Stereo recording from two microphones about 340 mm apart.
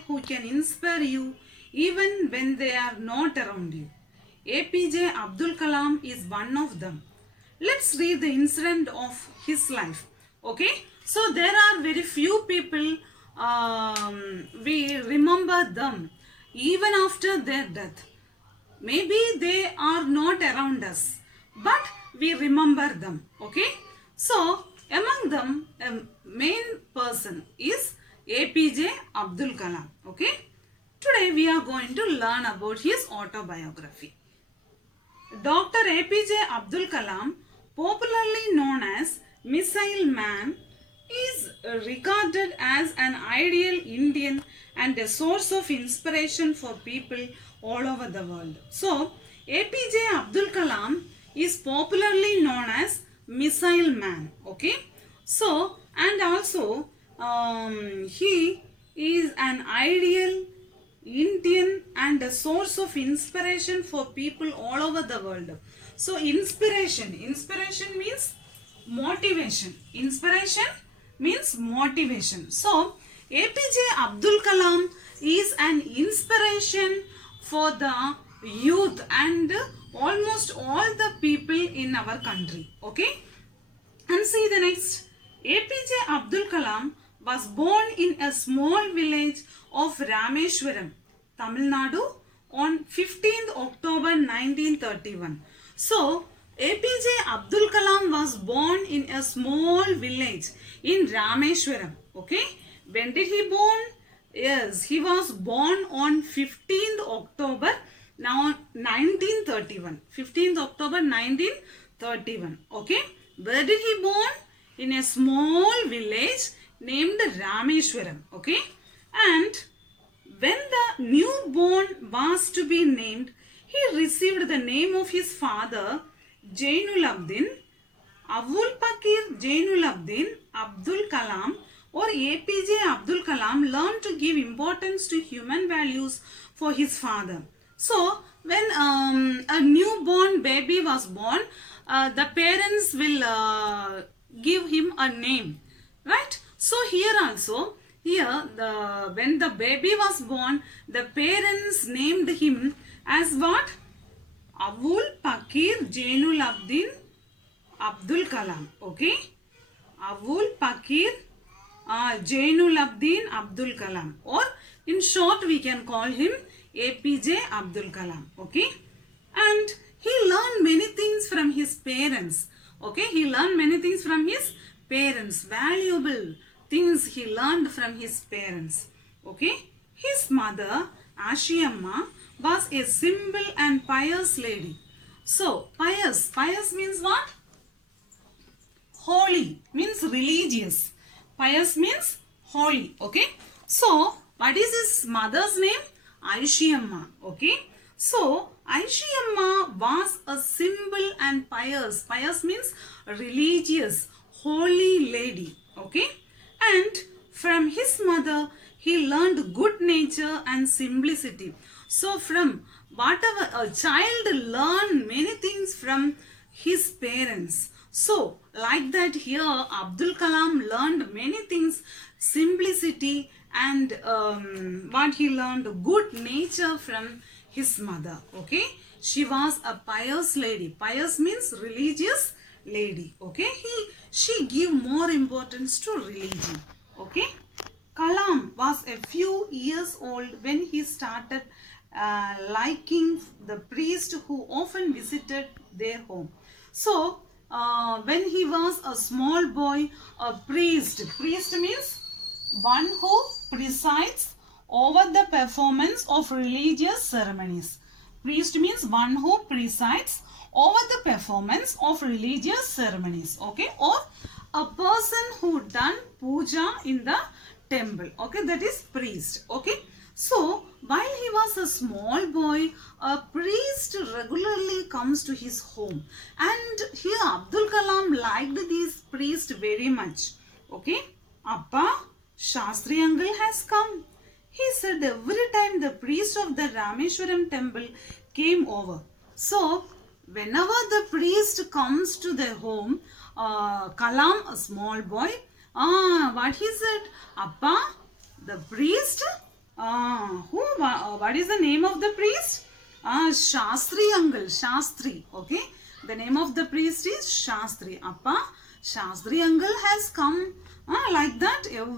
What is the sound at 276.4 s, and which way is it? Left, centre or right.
Speech, centre.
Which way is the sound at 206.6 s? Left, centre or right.
Centre.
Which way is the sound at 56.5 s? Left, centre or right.
Centre.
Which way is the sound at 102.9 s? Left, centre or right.
Centre.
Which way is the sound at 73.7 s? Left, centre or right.
Centre.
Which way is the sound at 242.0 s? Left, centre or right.
Centre.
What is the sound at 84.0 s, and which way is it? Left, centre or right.
A woman's voice, centre.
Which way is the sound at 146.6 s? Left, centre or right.
Centre.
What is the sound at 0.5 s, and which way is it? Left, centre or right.
Speech, centre.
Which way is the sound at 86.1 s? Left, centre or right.
Centre.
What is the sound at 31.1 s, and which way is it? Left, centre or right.
A woman's voice, centre.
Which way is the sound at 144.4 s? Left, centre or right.
Centre.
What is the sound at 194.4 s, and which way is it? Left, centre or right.
A woman's voice, centre.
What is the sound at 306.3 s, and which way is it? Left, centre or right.
A woman's voice, centre.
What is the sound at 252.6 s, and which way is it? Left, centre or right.
Speech, centre.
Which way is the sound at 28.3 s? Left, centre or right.
Centre.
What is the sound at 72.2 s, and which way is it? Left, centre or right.
A woman's voice, centre.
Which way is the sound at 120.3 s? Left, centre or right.
Centre.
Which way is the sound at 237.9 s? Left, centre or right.
Centre.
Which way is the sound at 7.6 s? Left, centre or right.
Centre.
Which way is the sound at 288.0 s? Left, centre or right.
Centre.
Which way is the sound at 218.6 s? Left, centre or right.
Centre.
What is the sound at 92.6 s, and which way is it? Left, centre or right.
A woman's voice, centre.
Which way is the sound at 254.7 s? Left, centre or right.
Centre.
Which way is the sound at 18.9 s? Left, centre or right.
Centre.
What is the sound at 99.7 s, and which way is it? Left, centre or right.
Speech, centre.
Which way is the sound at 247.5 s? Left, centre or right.
Centre.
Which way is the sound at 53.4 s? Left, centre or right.
Centre.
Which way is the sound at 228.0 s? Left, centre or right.
Centre.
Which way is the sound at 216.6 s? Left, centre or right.
Centre.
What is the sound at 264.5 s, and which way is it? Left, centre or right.
Speech, centre.